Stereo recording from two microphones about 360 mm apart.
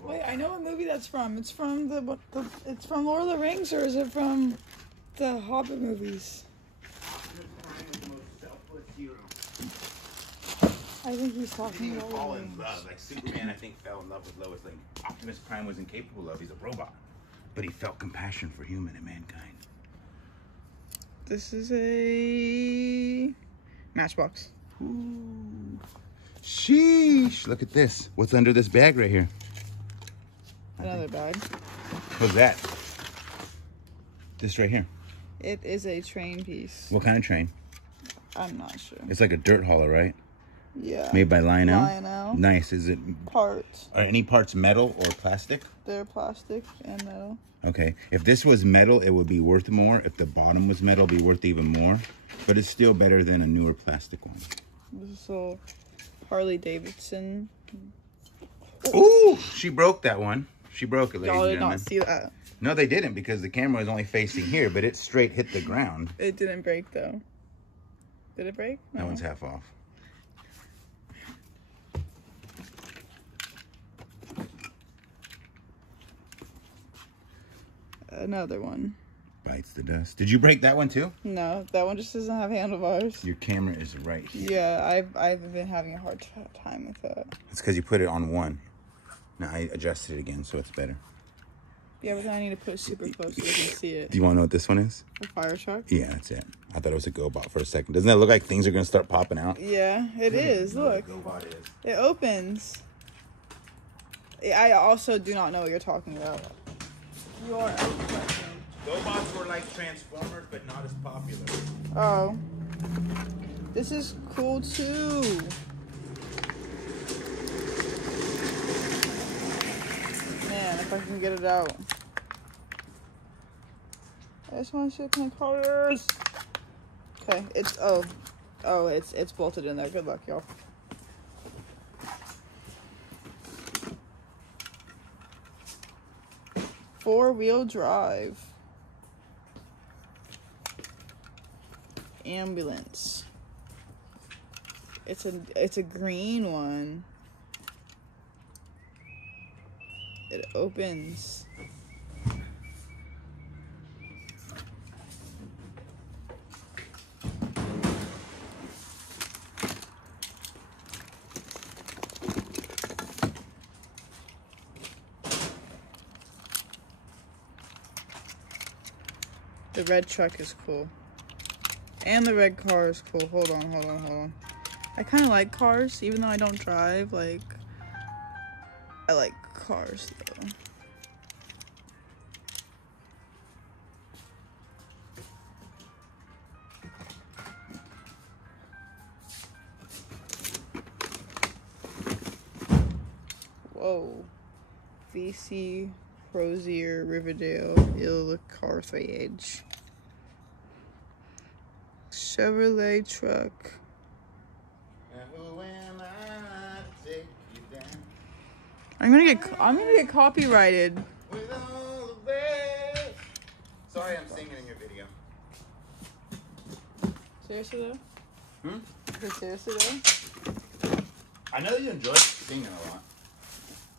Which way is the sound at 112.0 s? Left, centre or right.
Centre.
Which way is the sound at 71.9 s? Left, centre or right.
Centre.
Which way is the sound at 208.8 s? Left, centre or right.
Right.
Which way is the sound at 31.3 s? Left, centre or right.
Centre.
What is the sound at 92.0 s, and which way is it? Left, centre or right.
Speech, centre.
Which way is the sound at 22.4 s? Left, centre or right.
Right.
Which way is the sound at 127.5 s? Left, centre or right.
Centre.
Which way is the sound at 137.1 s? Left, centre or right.
Centre.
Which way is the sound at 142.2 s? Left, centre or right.
Centre.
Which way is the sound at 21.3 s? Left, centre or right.
Right.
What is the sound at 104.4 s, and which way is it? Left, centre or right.
Speech, centre.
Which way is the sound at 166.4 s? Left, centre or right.
Centre.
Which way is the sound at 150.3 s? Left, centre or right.
Centre.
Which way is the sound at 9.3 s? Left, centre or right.
Centre.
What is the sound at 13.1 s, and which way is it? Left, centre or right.
Speech, centre.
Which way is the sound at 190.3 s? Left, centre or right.
Centre.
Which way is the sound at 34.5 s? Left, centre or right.
Right.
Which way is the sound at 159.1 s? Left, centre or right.
Centre.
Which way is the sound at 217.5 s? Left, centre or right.
Centre.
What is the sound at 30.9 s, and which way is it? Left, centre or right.
Speech, centre.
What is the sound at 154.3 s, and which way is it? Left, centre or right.
Vehicle, centre.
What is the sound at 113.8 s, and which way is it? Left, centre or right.
Speech, centre.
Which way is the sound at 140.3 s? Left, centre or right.
Centre.